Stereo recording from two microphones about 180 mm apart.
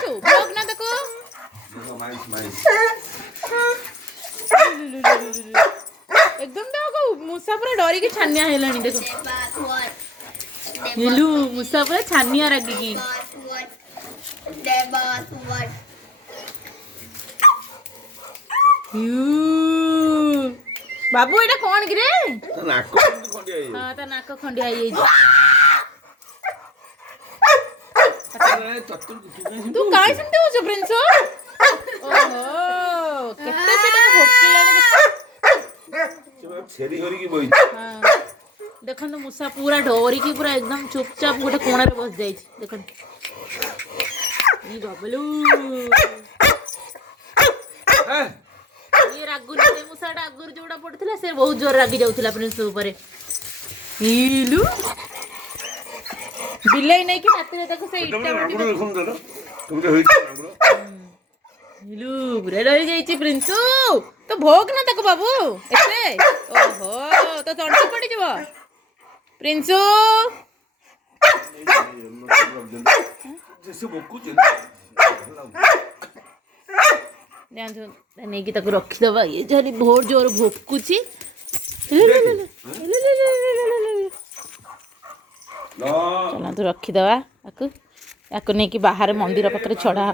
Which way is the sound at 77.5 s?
5° right (ahead or behind).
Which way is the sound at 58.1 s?
10° right (ahead or behind).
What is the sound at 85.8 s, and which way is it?
Speech, 10° right (ahead or behind).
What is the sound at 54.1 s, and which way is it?
Speech, 5° left (ahead or behind).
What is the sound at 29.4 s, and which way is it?
Speech, 5° left (ahead or behind).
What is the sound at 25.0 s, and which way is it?
Screaming, 35° left (ahead or behind).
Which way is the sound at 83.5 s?
10° right (ahead or behind).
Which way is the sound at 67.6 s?
Centre (ahead or behind).